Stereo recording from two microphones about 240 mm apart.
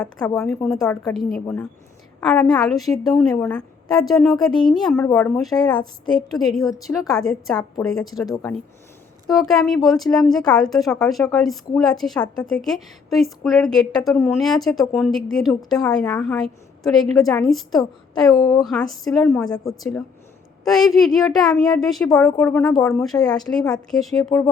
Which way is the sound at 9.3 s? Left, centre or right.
Centre.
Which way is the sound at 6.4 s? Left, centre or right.
Centre.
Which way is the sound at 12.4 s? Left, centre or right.
Centre.